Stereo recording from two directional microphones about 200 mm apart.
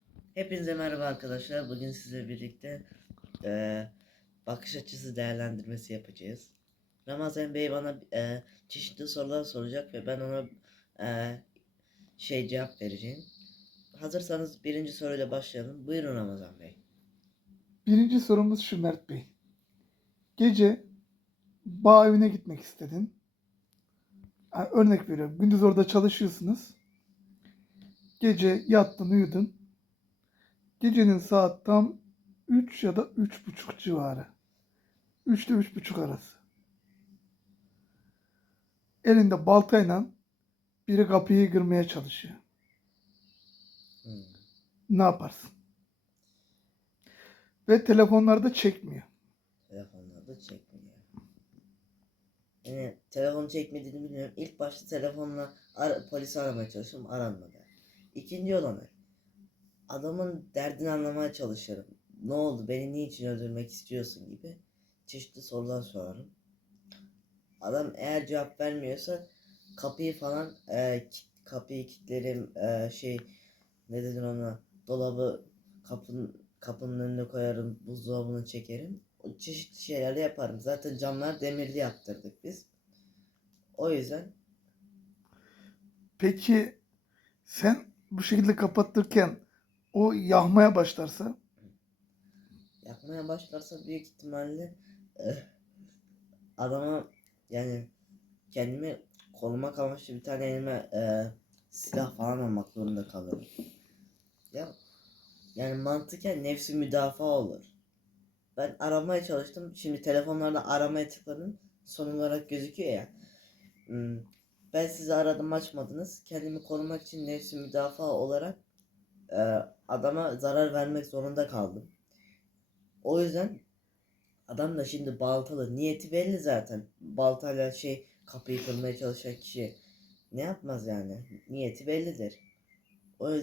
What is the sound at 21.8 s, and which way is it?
Speech, 15° right (ahead or behind).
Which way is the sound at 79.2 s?
15° right (ahead or behind).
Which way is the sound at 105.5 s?
10° right (ahead or behind).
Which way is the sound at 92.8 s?
15° right (ahead or behind).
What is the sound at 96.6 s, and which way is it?
Speech, 15° right (ahead or behind).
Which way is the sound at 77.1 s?
15° right (ahead or behind).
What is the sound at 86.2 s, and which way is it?
A woman's voice, 5° right (ahead or behind).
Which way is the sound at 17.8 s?
20° right (ahead or behind).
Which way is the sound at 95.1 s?
15° right (ahead or behind).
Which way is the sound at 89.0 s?
5° right (ahead or behind).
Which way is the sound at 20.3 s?
20° right (ahead or behind).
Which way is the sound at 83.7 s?
15° right (ahead or behind).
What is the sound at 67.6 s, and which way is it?
Speech, 15° right (ahead or behind).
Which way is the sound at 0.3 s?
10° right (ahead or behind).